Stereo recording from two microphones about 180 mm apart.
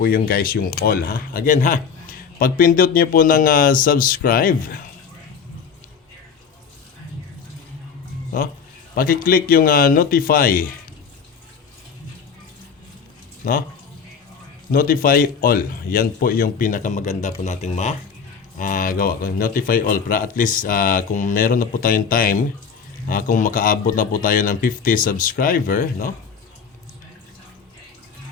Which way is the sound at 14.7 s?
50° left (ahead or behind).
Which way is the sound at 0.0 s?
55° left (ahead or behind).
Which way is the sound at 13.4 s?
50° left (ahead or behind).